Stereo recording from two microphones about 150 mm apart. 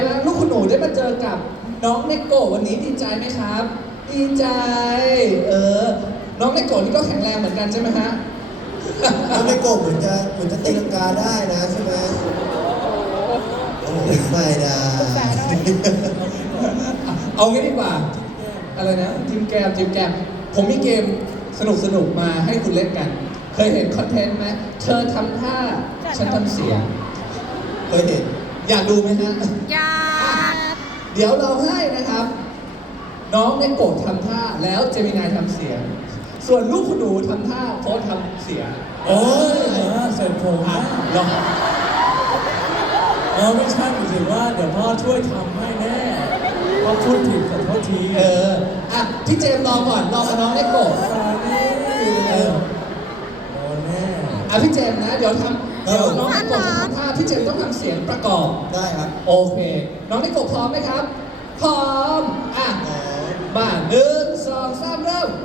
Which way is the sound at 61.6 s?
20° right (ahead or behind).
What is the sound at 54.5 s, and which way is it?
A man's voice, 25° right (ahead or behind).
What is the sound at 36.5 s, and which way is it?
A woman's voice, 25° right (ahead or behind).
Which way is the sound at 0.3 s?
25° right (ahead or behind).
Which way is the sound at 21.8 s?
20° right (ahead or behind).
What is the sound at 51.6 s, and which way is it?
Music, 40° left (ahead or behind).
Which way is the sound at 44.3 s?
20° right (ahead or behind).